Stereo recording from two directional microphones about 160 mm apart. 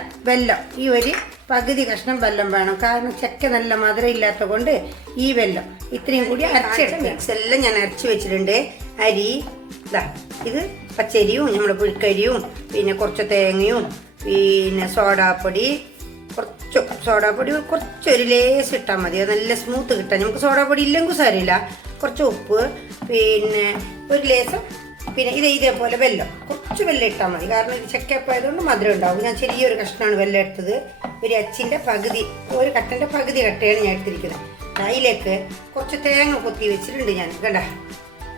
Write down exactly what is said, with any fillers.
വെല്ലം, ഈ ഒരു പകുതി കഷ്ണം വെല്ലം വേണം. കാരണം ചക്ക നല്ല മധുരം ഇല്ലാത്ത കൊണ്ട് ഈ വെല്ലം ഇത്രയും കൂടി അരച്ചെടുത്ത് മിക്സ് എല്ലാം ഞാൻ അരച്ച് വെച്ചിട്ടുണ്ട്. അരി ഇതാ, ഇത് പച്ചരിയും നമ്മുടെ പുഴുക്കരിയും പിന്നെ കുറച്ച് തേങ്ങയും പിന്നെ സോഡാപ്പൊടി, കുറച്ച് സോഡാപ്പൊടി കുറച്ചൊരു ലേസ് ഇട്ടാൽ മതി, നല്ല സ്മൂത്ത് കിട്ടാൻ. നമുക്ക് സോഡാപ്പൊടി ഇല്ലെങ്കിൽ സാരമില്ല. കുറച്ച് ഉപ്പ്, പിന്നെ ഒരു ലേസം, പിന്നെ ഇത് ഇതേപോലെ വെല്ലം, കുറച്ച് വെല്ലം ഇട്ടാൽ മതി. കാരണം ഇത് ചക്കയപ്പായതുകൊണ്ട് മധുരം ഉണ്ടാവും. ഞാൻ ചെറിയൊരു കഷ്ണമാണ് വെല്ലം എടുത്തത്. ഒരു അച്ചിൻ്റെ പകുതി, ഒരു കട്ടൻ്റെ പകുതി കട്ടയാണ് ഞാൻ എടുത്തിരിക്കുന്നത്. അതിലേക്ക് കുറച്ച് തേങ്ങ കൊത്തി വെച്ചിട്ടുണ്ട് ഞാൻ. കണ്ട,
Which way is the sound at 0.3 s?
25° right (ahead or behind).